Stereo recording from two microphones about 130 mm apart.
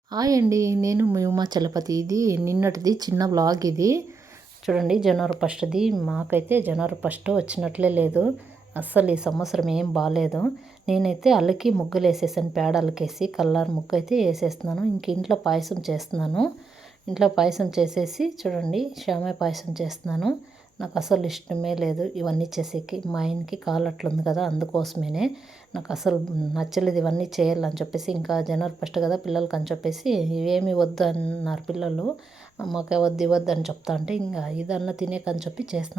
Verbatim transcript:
Hi అండి, నేను మీ ఉమా చలపతి. ఇది నిన్నటిది చిన్న వ్లాగ్. ఇది చూడండి, జనవరి ఫస్ట్ది. మాకైతే జనవరి ఫస్ట్ వచ్చినట్లే లేదు. అస్సలు ఈ సంవత్సరం ఏం బాగాలేదు. నేనైతే అల్లకి ముగ్గులు వేసేసాను. పేడ అల్లకేసి కలర్ ముగ్గు అయితే వేసేస్తున్నాను. ఇంక ఇంట్లో పాయసం చేస్తున్నాను. ఇంట్లో పాయసం చేసేసి చూడండి, షామాయి పాయసం చేస్తున్నాను. నాకు అసలు ఇష్టమే లేదు ఇవన్నీ చేసేకి. మా ఆయనకి కాలు అట్లుంది కదా, అందుకోసమేనే నాకు అసలు నచ్చలేదు ఇవన్నీ చేయాలని చెప్పేసి. ఇంకా జనవరి ఫస్ట్ కదా పిల్లలకి అని చెప్పేసి ఇవేమి వద్దు అన్నారు పిల్లలు. మాకు వద్దు వద్దు అని చెప్తా అంటే ఇంకా ఇదన్నా తినేకని చెప్పి చేస్తున్నాను.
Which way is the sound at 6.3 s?
15° right (ahead or behind).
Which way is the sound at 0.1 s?
30° right (ahead or behind).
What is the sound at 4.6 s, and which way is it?
A woman's voice, 5° right (ahead or behind).